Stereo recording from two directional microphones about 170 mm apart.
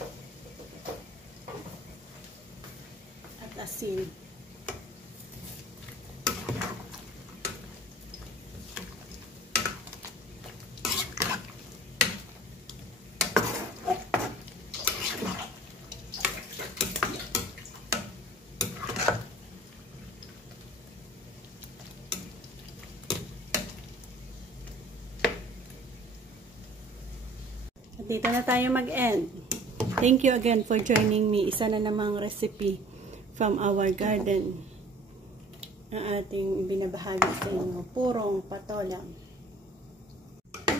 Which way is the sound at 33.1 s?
45° right (ahead or behind).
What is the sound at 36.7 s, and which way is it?
A woman's voice, 25° right (ahead or behind).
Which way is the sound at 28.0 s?
15° right (ahead or behind).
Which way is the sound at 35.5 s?
40° right (ahead or behind).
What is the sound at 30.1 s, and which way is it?
Speech, 45° right (ahead or behind).